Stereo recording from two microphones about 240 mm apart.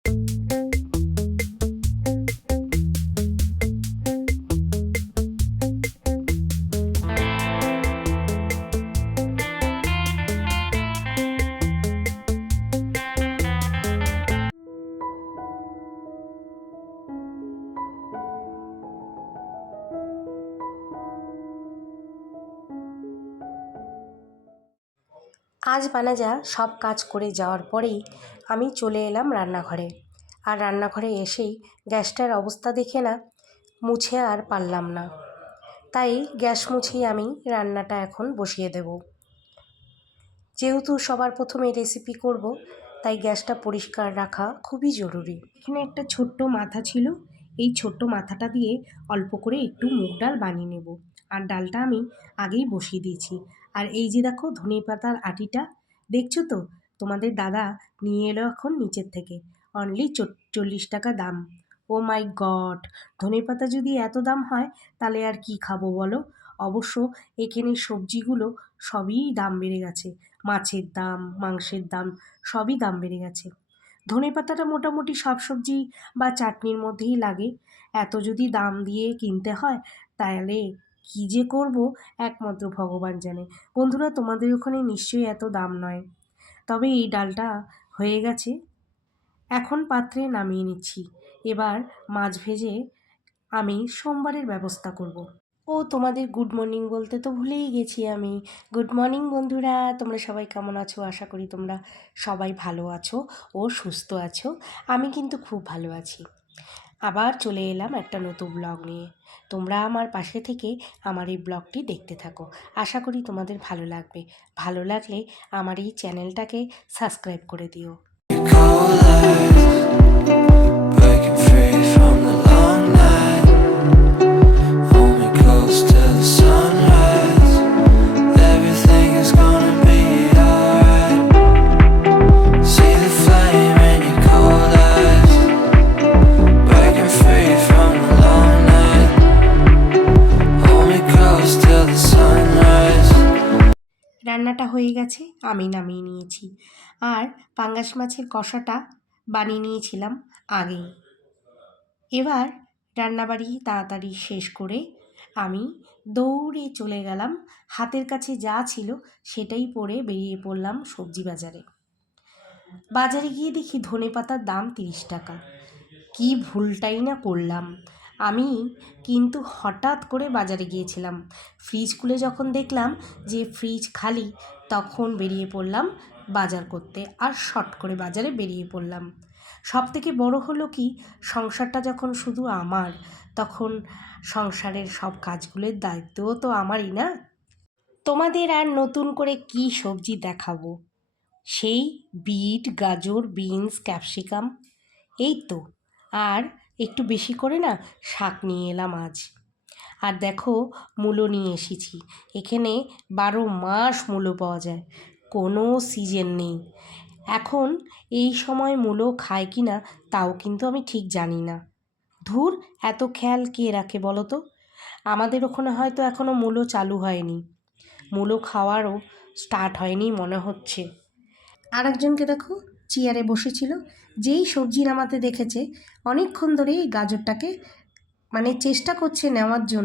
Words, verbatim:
আজ বানাজা সব কাজ করে যাওয়ার পরেই আমি চলে এলাম রান্নাঘরে। আর রান্নাঘরে এসেই গ্যাসটার অবস্থা দেখে না মুছে আর পারলাম না, তাই গ্যাস মুছেই আমি রান্নাটা এখন বসিয়ে দেব। যেহেতু সবার প্রথমে রেসিপি করব, তাই গ্যাসটা পরিষ্কার রাখা খুবই জরুরি। এখানে একটা ছোট্ট মাথা ছিল, এই ছোট্ট মাথাটা দিয়ে অল্প করে একটু মুগ ডাল বানিয়ে নেব। আর ডালটা আমি আগেই বসিয়ে দিয়েছি। আর এই যে দেখো ধনে পাতার আটিটা দেখছো তো, তোমাদের দাদা নিয়ে এলো এখন নিচের থেকে, অনলি চল্লিশ টাকা দাম। ও মাই গড, ধনে পাতা যদি এত দাম হয় তাহলে আর কি খাবো বলো। অবশ্য এখানে সবজিগুলো সবই দাম বেড়ে গেছে, মাছের দাম, মাংসের দাম, সবই দাম বেড়ে গেছে। ধনে পাতাটা মোটামুটি সব সবজি বা চাটনির মধ্যেই লাগে। এত যদি দাম দিয়ে কিনতে হয় তাহলে কী যে করব একমাত্র ভগবান জানে। বন্ধুরা, তোমাদের ওখানে নিশ্চয়ই এত দাম নয়। তবে এই ডালটা হয়ে গেছে, এখন পাত্রে নামিয়ে নিচ্ছি। এবার মাছ ভেজে আমি সোমবারের ব্যবস্থা করব। ও তোমাদের গুড মর্নিং বলতে তো ভুলেই গেছি আমি। গুড মর্নিং বন্ধুরা, তোমরা সবাই কেমন আছো? আশা করি তোমরা সবাই ভালো আছো ও সুস্থ আছো। আমি কিন্তু খুব ভালো আছি। আবার চলে এলাম একটা নতুন ব্লগ নিয়ে। তোমরা আমার পাশে থেকে আমার এই ব্লগটি দেখতে থাকো, আশা করি তোমাদের ভালো লাগবে। ভালো লাগলে আমার এই চ্যানেলটাকে সাবস্ক্রাইব করে দিও। রান্নাটা হয়ে গেছে, আমি নামিয়ে নিয়েছি। আর পাঙ্গাস মাছের কষাটা বানিয়ে নিয়েছিলাম আগেই। এবার রান্নাবাড়ি তাড়াতাড়ি শেষ করে আমি দৌড়ে চলে গেলাম, হাতের কাছে যা ছিল সেটাই পরে বেরিয়ে পড়লাম সবজি বাজারে। বাজারে গিয়ে দেখি ধনে পাতার দাম তিরিশ টাকা। কি ভুলটাই না করলাম আমি, কিন্তু হঠাৎ করে বাজারে গিয়েছিলাম। ফ্রিজ খুলে যখন দেখলাম যে ফ্রিজ খালি, তখন বেরিয়ে পড়লাম বাজার করতে। আর শর্ট করে বাজারে বেরিয়ে পড়লাম। সব থেকে বড় হলো কি, সংসারটা যখন শুধু আমার, তখন সংসারের সব কাজগুলোর দায়িত্বও তো আমারই না। তোমাদের আর নতুন করে কি সবজি দেখাবো, সেই বিট, গাজর, বিনস, ক্যাপসিকাম, এই তো। আর একটু বেশি করে না শাক নিয়ে এলাম আজ। আর দেখো মূলো নিয়ে এসেছি। এখানে বারো মাস মূলো পাওয়া যায়, কোনো সিজন নেই। এখন এই সময় মূলো খায় কি না তাও কিন্তু আমি ঠিক জানি না। ধুর, এত খেয়াল কে রাখে বলো তো। আমাদের ওখানে হয়তো এখনও মূলো চালু হয়নি, মূলো খাওয়ারও স্টার্ট হয়নি মনে হচ্ছে। আরেকজনকে দেখো চেয়ারে বসেছিল, যেই সবজি নামাতে দেখেছে অনেকক্ষণ ধরে এই গাজরটাকে মানে চেষ্টা করছে নেওয়ার জন্য।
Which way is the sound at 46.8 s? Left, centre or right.
Left.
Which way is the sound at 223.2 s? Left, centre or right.
Centre.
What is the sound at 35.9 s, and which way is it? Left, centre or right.
A woman's voice, centre.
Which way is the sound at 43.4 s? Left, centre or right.
Centre.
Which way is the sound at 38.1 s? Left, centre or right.
Centre.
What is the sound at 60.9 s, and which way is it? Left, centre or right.
Speech, centre.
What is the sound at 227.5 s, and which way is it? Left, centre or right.
A woman's voice, centre.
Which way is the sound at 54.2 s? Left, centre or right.
Centre.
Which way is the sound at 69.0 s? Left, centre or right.
Centre.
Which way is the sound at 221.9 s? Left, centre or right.
Centre.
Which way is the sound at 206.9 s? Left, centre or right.
Centre.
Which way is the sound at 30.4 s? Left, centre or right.
Centre.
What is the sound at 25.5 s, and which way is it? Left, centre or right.
A woman's voice, left.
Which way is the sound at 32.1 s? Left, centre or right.
Centre.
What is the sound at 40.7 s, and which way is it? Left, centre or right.
A woman's voice, centre.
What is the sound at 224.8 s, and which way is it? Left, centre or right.
A woman's voice, centre.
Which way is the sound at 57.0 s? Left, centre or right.
Centre.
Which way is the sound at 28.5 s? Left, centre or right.
Centre.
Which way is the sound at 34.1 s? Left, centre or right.
Centre.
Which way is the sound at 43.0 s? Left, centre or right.
Centre.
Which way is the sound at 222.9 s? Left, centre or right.
Centre.